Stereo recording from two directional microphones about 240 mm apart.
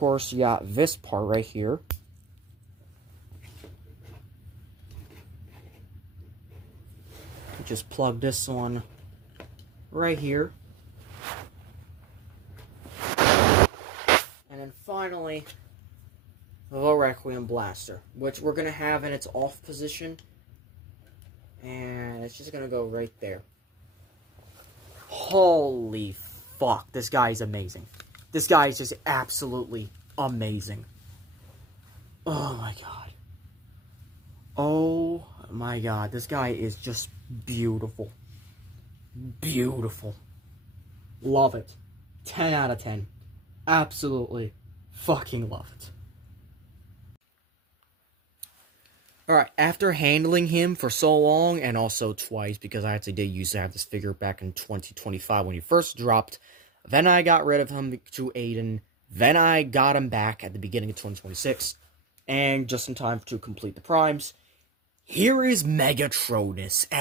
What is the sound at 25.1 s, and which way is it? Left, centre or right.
Speech, right.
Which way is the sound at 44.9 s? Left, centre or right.
Centre.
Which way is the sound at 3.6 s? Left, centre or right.
Centre.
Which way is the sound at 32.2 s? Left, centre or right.
Centre.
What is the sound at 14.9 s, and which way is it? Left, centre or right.
Speech, right.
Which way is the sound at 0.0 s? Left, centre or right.
Right.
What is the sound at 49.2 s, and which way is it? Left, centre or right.
Speech, right.